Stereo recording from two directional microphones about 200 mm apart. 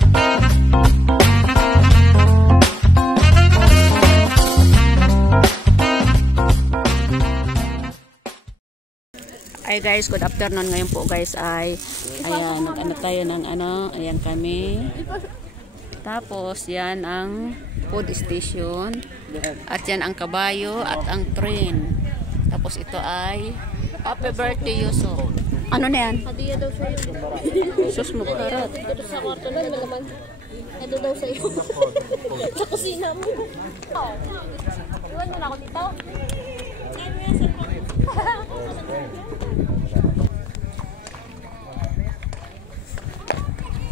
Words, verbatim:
Hi guys, good afternoon. Ngayon po guys ay ayan, nag-ano tayo ng ano, ayan kami. Tapos yan ang food station. At yan ang kabayo at ang train. Tapos ito ay happy birthday Yuso. Ano na yan? Hadiya daw sa iyo. Sus mo karat. Dito sa kwarto na naman. Ito daw sa iyo. Sa kusina mo. Iwan mo na ako dito.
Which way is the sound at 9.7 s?
15° left (ahead or behind).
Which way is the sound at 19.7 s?
Centre (ahead or behind).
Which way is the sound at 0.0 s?
Centre (ahead or behind).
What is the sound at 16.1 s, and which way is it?
Speech, 5° left (ahead or behind).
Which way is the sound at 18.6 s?
15° right (ahead or behind).